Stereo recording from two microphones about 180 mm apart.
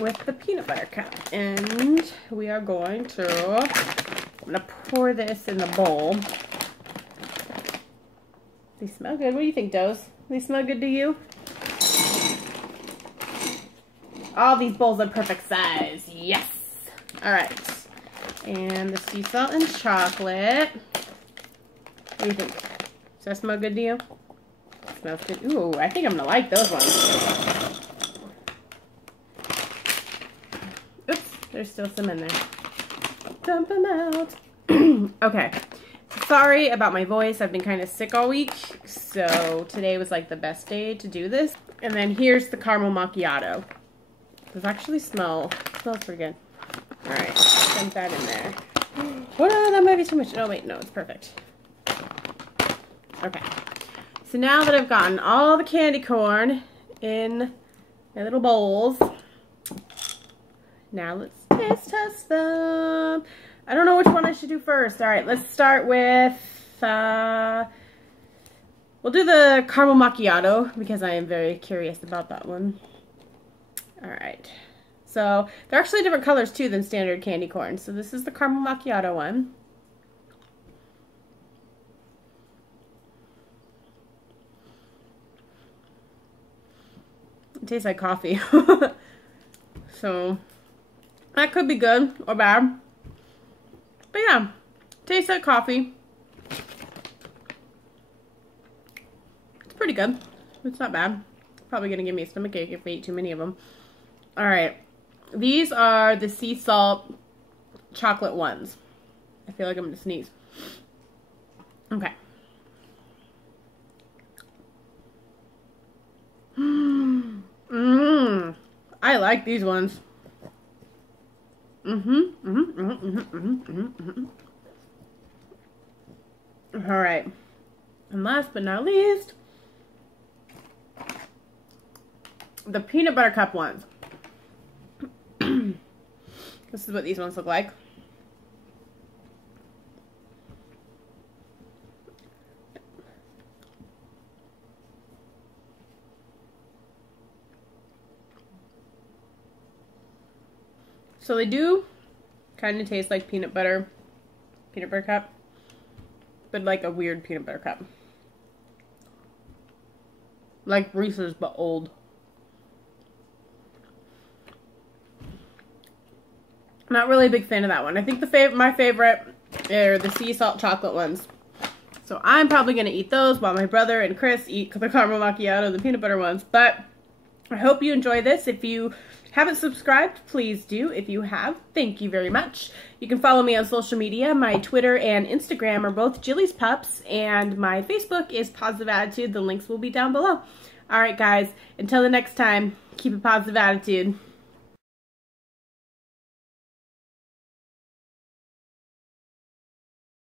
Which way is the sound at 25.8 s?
10° left (ahead or behind).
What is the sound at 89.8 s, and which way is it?
Speech, centre (ahead or behind).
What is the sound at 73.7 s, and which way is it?
Speech, centre (ahead or behind).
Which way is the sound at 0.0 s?
Centre (ahead or behind).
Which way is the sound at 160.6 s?
5° left (ahead or behind).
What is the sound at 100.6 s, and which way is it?
Speech, 5° left (ahead or behind).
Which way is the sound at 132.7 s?
10° left (ahead or behind).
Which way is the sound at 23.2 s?
Centre (ahead or behind).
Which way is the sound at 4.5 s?
5° left (ahead or behind).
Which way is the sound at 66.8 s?
Centre (ahead or behind).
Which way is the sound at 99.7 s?
5° left (ahead or behind).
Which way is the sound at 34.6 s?
10° left (ahead or behind).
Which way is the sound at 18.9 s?
20° left (ahead or behind).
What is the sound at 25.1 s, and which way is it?
Speech, 25° left (ahead or behind).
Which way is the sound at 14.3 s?
10° left (ahead or behind).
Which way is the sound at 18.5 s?
Centre (ahead or behind).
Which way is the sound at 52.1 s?
35° left (ahead or behind).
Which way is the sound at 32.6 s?
40° left (ahead or behind).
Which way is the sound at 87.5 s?
Centre (ahead or behind).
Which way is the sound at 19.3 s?
Centre (ahead or behind).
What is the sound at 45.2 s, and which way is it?
Speech, 5° right (ahead or behind).